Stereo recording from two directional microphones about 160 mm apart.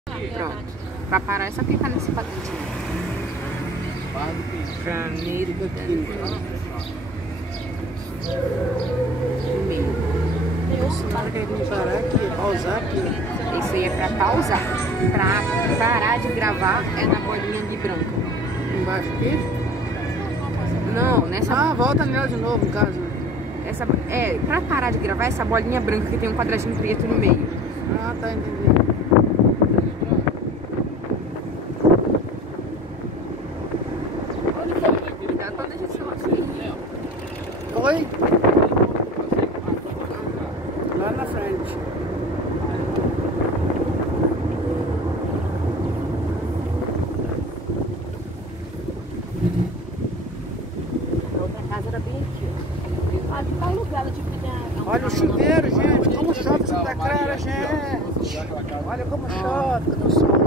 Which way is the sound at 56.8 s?
Centre (ahead or behind).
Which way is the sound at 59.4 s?
5° left (ahead or behind).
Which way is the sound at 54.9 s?
Centre (ahead or behind).